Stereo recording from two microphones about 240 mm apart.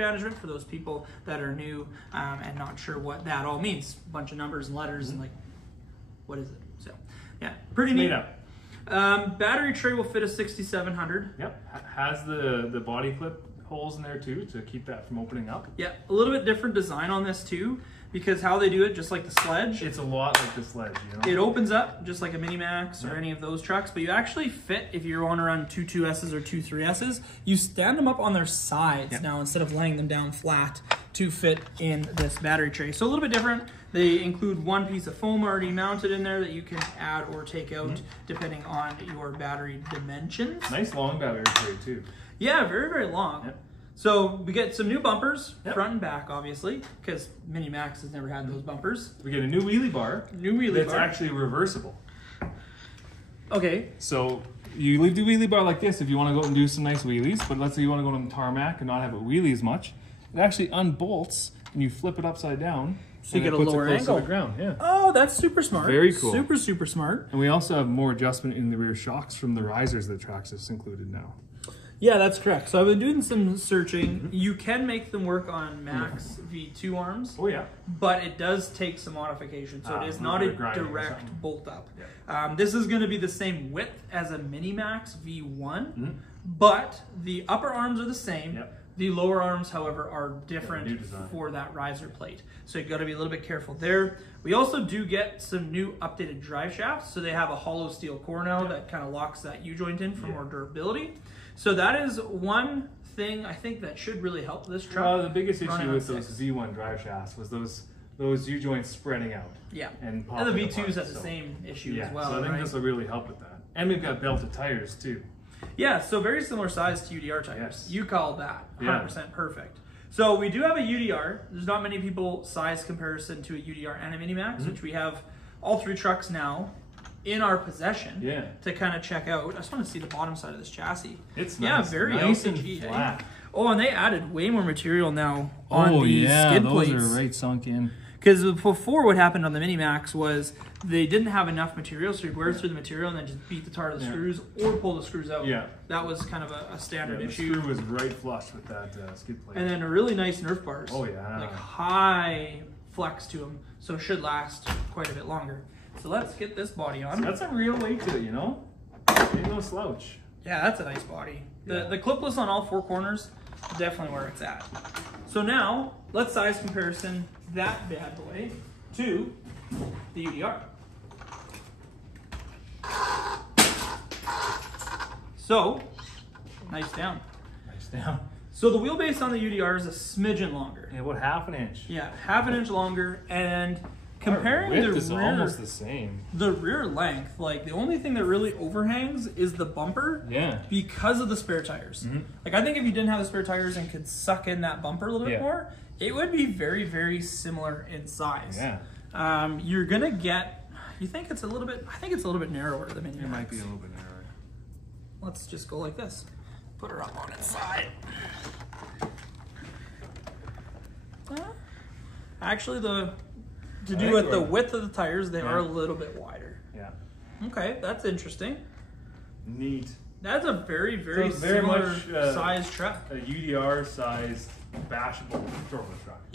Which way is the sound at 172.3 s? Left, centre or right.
Centre.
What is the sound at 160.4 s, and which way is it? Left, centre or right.
Speech, centre.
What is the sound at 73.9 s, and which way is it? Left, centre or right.
Speech, centre.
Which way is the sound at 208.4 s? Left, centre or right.
Centre.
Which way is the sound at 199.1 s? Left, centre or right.
Centre.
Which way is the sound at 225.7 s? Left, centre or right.
Centre.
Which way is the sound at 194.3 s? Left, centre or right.
Centre.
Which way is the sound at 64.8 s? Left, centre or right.
Centre.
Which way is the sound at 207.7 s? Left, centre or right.
Centre.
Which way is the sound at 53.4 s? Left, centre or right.
Centre.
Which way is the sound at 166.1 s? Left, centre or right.
Centre.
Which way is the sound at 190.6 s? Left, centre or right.
Centre.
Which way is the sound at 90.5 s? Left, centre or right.
Centre.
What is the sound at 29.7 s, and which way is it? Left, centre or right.
Speech, right.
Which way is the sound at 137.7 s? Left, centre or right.
Left.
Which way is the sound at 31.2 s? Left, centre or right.
Right.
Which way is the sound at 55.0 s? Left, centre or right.
Left.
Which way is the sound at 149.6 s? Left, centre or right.
Centre.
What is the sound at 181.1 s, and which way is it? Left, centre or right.
Speech, centre.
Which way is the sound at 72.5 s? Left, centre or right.
Centre.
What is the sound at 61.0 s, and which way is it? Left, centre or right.
Speech, centre.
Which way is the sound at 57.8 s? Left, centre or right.
Left.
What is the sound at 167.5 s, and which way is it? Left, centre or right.
Speech, centre.